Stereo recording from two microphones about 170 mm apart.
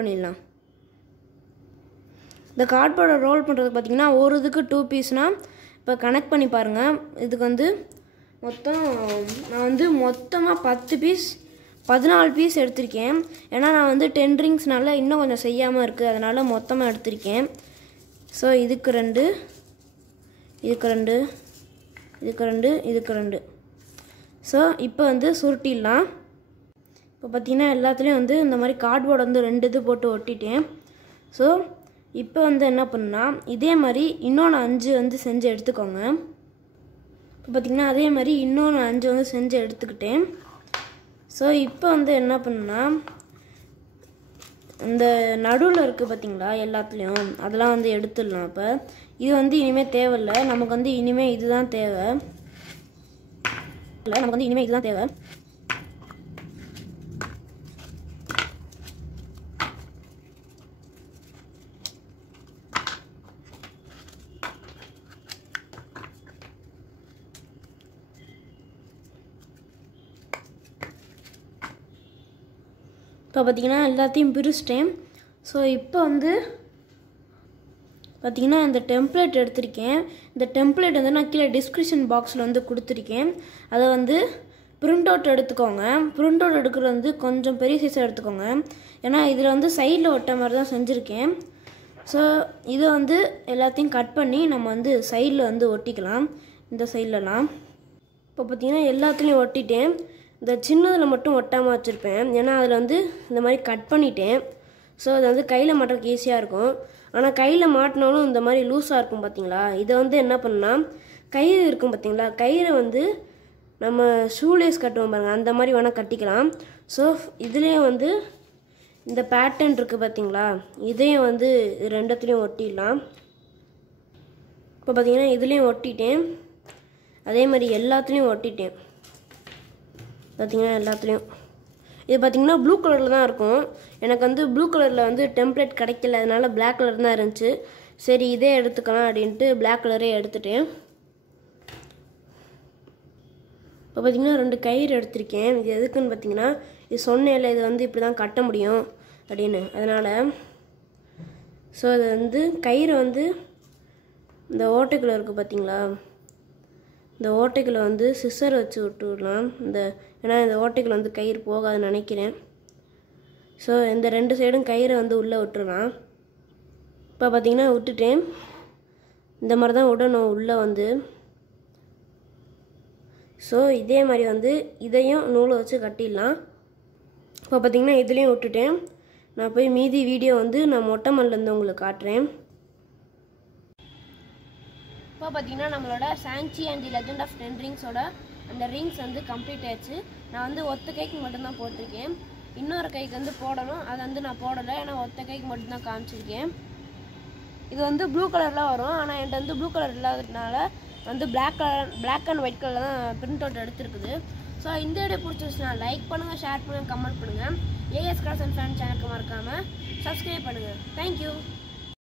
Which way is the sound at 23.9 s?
50° right (ahead or behind).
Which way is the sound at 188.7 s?
5° right (ahead or behind).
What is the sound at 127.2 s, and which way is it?
A woman's voice, 40° right (ahead or behind).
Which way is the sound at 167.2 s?
40° right (ahead or behind).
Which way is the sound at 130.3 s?
40° right (ahead or behind).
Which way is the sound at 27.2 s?
40° right (ahead or behind).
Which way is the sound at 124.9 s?
45° right (ahead or behind).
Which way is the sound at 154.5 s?
45° right (ahead or behind).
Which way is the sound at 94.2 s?
40° right (ahead or behind).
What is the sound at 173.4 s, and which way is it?
A woman's voice, 45° right (ahead or behind).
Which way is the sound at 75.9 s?
20° right (ahead or behind).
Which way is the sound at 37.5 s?
35° right (ahead or behind).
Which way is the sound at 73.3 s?
30° right (ahead or behind).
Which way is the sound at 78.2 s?
35° right (ahead or behind).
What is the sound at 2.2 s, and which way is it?
A woman's voice, 45° right (ahead or behind).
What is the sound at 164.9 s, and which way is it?
A woman's voice, 45° right (ahead or behind).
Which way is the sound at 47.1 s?
35° right (ahead or behind).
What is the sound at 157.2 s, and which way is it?
A woman's voice, 60° right (ahead or behind).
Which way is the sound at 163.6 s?
50° right (ahead or behind).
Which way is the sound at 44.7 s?
40° right (ahead or behind).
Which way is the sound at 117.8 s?
40° right (ahead or behind).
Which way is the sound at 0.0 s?
50° right (ahead or behind).